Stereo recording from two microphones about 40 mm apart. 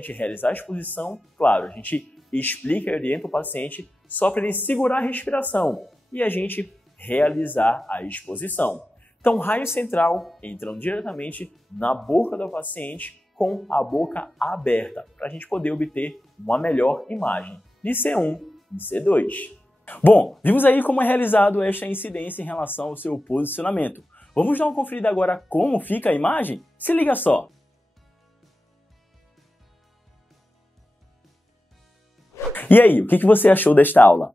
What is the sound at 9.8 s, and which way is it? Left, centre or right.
Speech, left.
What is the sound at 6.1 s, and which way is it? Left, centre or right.
Speech, left.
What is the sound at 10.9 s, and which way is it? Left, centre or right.
Speech, centre.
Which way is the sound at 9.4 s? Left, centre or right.
Left.